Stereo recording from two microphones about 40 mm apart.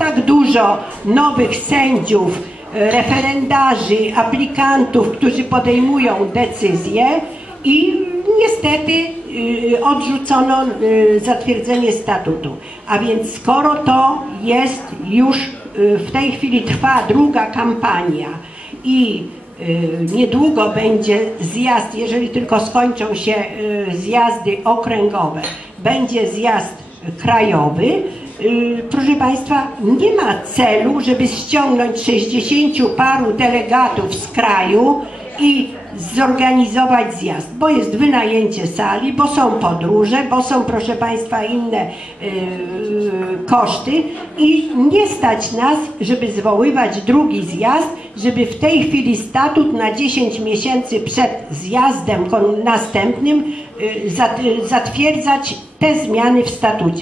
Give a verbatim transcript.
Tak dużo nowych sędziów, referendarzy, aplikantów, którzy podejmują decyzje i niestety odrzucono zatwierdzenie statutu. A więc skoro to jest już w tej chwili trwa druga kampania i niedługo będzie zjazd, jeżeli tylko skończą się zjazdy okręgowe, będzie zjazd krajowy, proszę Państwa, nie ma celu, żeby ściągnąć sześćdziesięciu paru delegatów z kraju i zorganizować zjazd, bo jest wynajęcie sali, bo są podróże, bo są, proszę Państwa, inne yy, koszty i nie stać nas, żeby zwoływać drugi zjazd, żeby w tej chwili statut na dziesięć miesięcy przed zjazdem następnym yy, zatwierdzać te zmiany w statucie.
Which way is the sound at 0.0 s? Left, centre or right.
Right.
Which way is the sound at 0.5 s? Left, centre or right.
Right.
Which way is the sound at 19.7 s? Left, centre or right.
Right.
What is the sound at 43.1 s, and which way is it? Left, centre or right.
Speech, right.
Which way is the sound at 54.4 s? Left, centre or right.
Right.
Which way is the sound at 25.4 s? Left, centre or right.
Right.